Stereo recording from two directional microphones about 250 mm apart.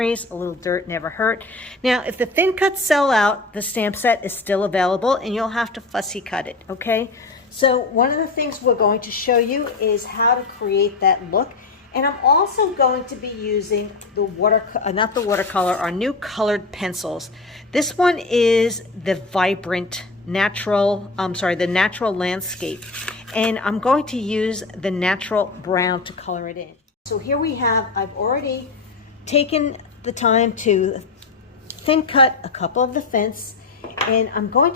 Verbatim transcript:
A little dirt never hurt. Now, if the thin cuts sell out, the stamp set is still available and you'll have to fussy cut it, okay? So one of the things we're going to show you is how to create that look. And I'm also going to be using the water, uh, not the watercolor, our new colored pencils. This one is the Vibrant Natural, I'm sorry, the Natural Landscape. And I'm going to use the natural brown to color it in. So here we have, I've already taken the time to thin cut a couple of the fence, and I'm going to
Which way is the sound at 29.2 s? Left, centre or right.
Left.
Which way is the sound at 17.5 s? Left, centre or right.
Centre.